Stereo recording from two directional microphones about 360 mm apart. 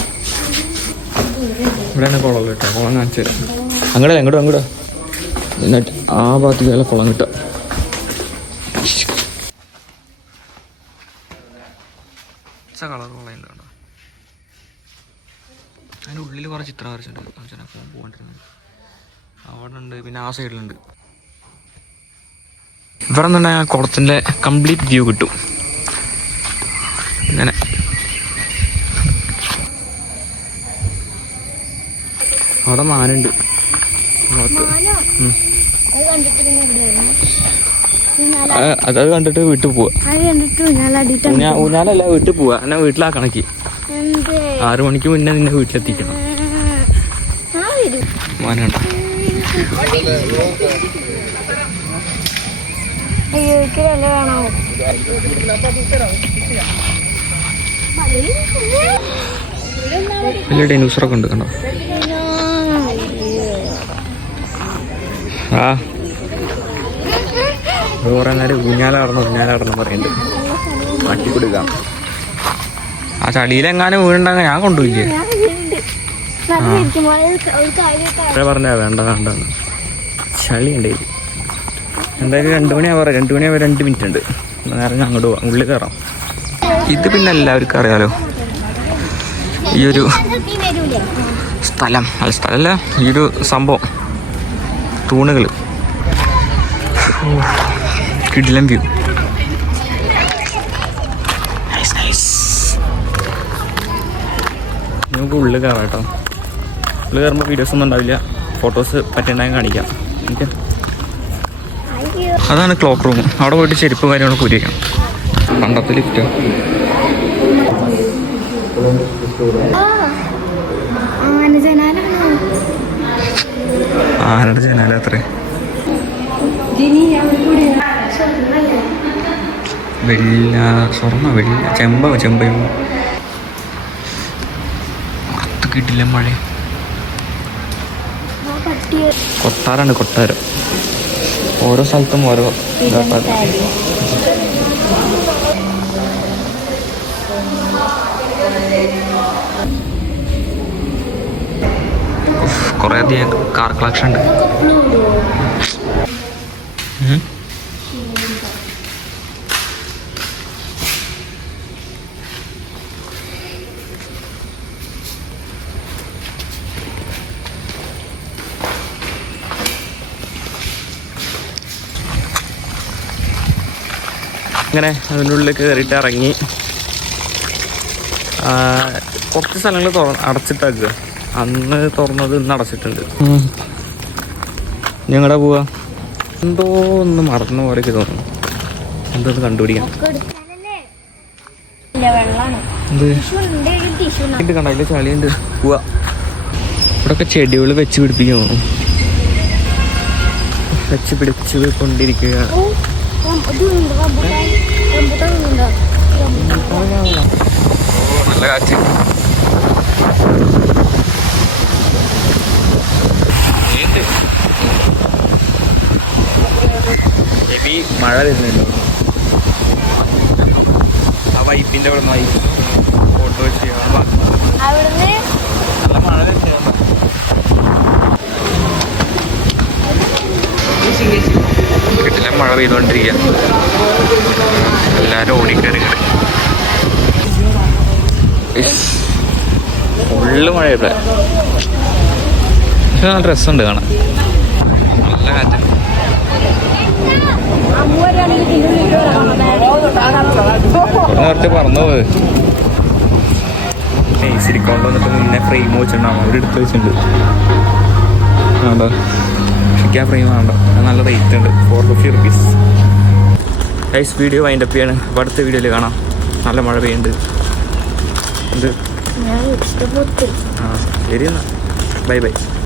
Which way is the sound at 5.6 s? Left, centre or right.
Centre.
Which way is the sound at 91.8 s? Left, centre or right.
Centre.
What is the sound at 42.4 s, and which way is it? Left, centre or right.
Speech, centre.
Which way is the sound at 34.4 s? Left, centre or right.
Centre.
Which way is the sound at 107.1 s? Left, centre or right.
Centre.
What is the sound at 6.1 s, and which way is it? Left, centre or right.
Speech, centre.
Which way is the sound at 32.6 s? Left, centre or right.
Centre.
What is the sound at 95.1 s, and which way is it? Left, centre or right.
Speech, centre.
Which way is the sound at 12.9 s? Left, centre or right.
Centre.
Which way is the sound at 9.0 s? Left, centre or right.
Centre.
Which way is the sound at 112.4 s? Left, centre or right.
Centre.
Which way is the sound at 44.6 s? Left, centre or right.
Centre.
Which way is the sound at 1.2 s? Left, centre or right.
Centre.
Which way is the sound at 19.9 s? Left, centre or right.
Centre.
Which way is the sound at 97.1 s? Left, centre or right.
Centre.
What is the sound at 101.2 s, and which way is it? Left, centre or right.
Power windows, centre.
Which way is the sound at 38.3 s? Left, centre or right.
Centre.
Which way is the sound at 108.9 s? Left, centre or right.
Centre.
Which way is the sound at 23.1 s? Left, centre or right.
Centre.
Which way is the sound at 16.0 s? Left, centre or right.
Centre.